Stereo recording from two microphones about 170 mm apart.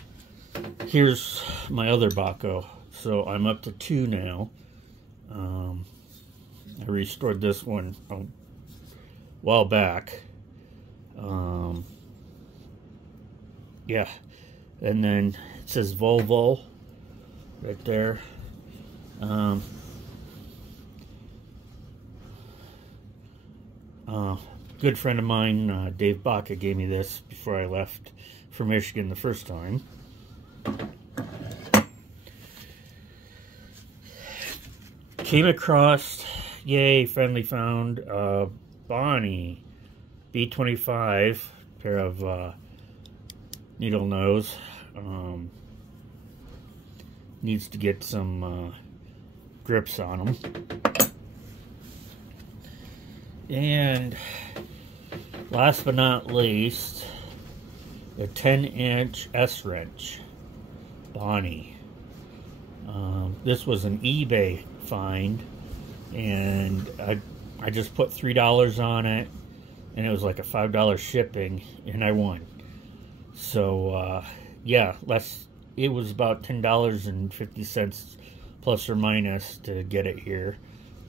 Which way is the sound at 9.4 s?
40° right (ahead or behind).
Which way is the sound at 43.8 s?
40° right (ahead or behind).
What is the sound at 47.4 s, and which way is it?
Speech, 40° right (ahead or behind).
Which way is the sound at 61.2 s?
45° right (ahead or behind).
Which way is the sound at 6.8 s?
40° right (ahead or behind).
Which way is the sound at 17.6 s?
40° right (ahead or behind).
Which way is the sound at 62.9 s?
40° right (ahead or behind).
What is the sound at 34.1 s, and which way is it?
Filing, 55° right (ahead or behind).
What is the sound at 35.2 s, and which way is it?
Speech, 40° right (ahead or behind).